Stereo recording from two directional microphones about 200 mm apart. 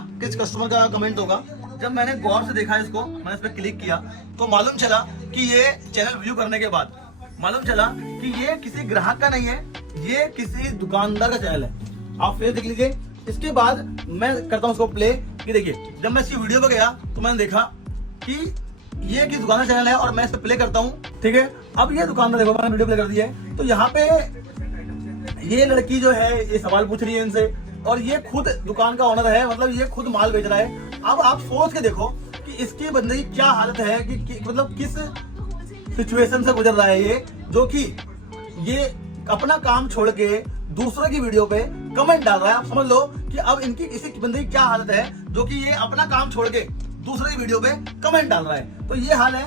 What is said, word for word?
किस कस्टमर का कमेंट होगा। जब मैंने गौर से देखा इसको, मैंने इस पर क्लिक किया तो मालूम चला कि ये चैनल व्यू करने के बाद मालूम चला कि ये किसी ग्राहक का नहीं है, ये किसी दुकानदार का चैनल है। आप फिर देख लीजिए। इसके बाद मैं करता हूँ उसको प्ले कि देखिए जब मैं इसकी वीडियो पे गया तो मैंने देखा कि ये किस दुकानदार चैनल है और मैं इस पर प्ले करता हूँ। ठीक है, अब ये दुकानदार देखो, मैंने वीडियो प्ले कर दी है तो यहाँ पे ये लड़की जो है ये सवाल पूछ रही है इनसे और ये खुद दुकान का ओनर है, मतलब ये खुद माल बेच रहा है। अब आप सोच के देखो कि इसकी बंदे की क्या हालत है कि, कि मतलब किस सिचुएशन से गुजर रहा है ये, जो कि ये अपना काम छोड़ के दूसरे की वीडियो पे कमेंट डाल रहा है। आप समझ लो कि अब इनकी इसी बंदे की क्या हालत है जो कि ये अपना काम छोड़ के दूसरे की वीडियो पे कमेंट डाल रहा है। तो ये हाल है।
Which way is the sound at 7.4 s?
Centre (ahead or behind).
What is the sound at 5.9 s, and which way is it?
A man's voice, 35° right (ahead or behind).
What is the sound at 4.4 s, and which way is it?
A man's voice, 35° right (ahead or behind).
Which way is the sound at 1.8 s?
Centre (ahead or behind).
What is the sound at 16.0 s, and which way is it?
Speech, 40° right (ahead or behind).